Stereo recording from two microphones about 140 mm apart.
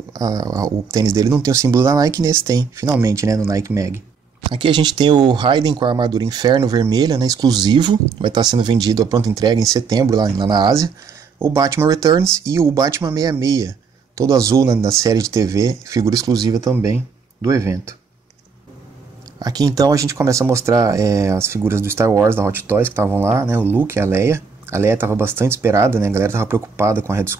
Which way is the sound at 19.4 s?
25° right (ahead or behind).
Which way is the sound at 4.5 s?
35° right (ahead or behind).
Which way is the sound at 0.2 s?
25° right (ahead or behind).